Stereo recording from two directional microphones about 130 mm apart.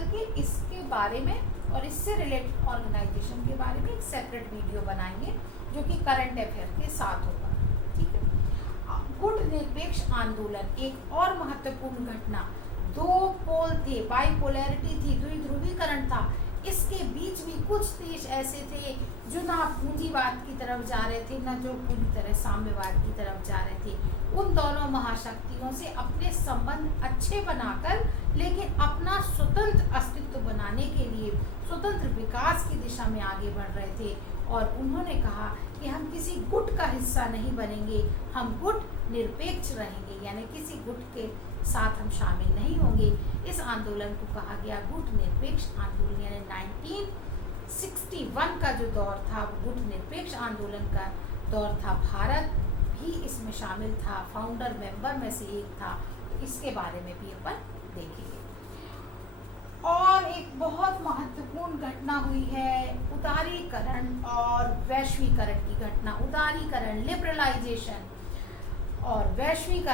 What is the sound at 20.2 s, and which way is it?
A woman's voice, 15° left (ahead or behind).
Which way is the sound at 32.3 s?
10° left (ahead or behind).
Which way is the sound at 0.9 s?
10° left (ahead or behind).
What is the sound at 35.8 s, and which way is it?
A woman's voice, 10° left (ahead or behind).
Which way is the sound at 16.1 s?
10° left (ahead or behind).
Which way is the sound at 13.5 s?
10° left (ahead or behind).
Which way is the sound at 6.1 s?
10° left (ahead or behind).